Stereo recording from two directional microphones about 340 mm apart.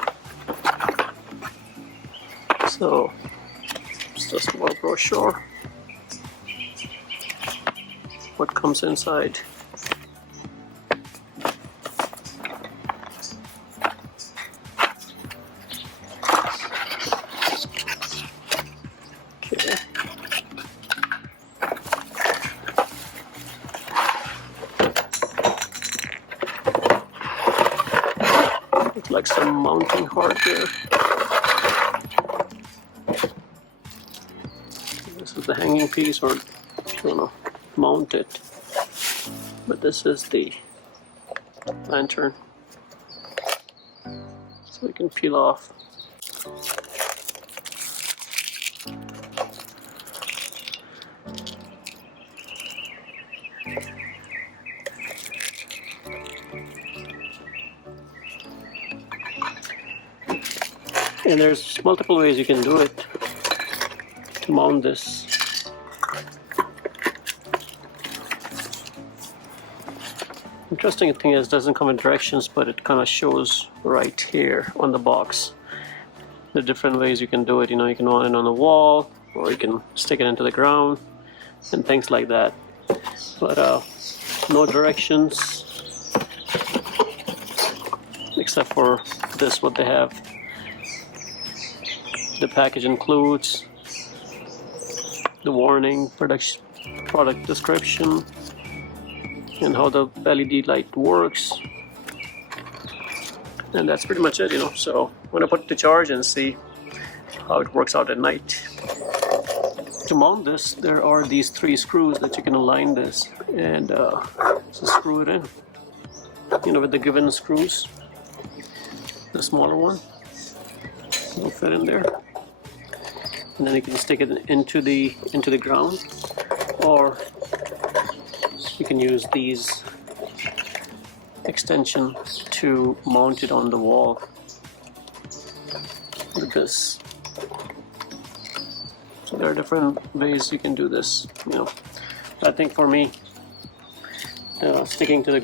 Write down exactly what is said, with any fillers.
So it's just more brochure. What comes inside. Okay. Looks like some mounting hardware. This is the hanging piece, or I don't know, mount it. But this is the lantern. So we can peel off. And there's multiple ways you can do it to mount this. Interesting thing is it doesn't come in directions, but it kind of shows right here on the box the different ways you can do it. You know, you can mount it on the wall, or you can stick it into the ground and things like that. But uh, no directions except for this, what they have. The package includes the warning, product, product description, and how the L E D light works, and that's pretty much it, you know. So I'm gonna put it to charge and see how it works out at night. To mount this, there are these three screws that you can align this and uh, just screw it in, you know, with the given screws. The smaller one will fit in there, and then you can stick it into the into the ground, or you can use these extension to mount it on the wall with this. So there are different ways you can do this, you know. I think for me, uh, sticking to the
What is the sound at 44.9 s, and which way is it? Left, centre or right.
Speech, centre.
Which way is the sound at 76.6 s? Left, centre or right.
Centre.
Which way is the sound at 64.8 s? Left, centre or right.
Centre.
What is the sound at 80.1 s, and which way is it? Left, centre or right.
Speech, centre.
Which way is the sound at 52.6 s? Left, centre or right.
Centre.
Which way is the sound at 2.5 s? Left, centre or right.
Centre.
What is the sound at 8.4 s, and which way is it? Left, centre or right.
Speech, centre.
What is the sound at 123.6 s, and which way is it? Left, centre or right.
Speech, left.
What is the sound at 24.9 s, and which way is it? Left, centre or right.
Keys jangling, centre.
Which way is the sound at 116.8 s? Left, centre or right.
Left.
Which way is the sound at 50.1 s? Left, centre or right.
Centre.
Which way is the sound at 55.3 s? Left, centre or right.
Centre.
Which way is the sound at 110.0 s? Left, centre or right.
Centre.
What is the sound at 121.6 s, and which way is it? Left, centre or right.
Speech, left.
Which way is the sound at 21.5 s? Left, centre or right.
Centre.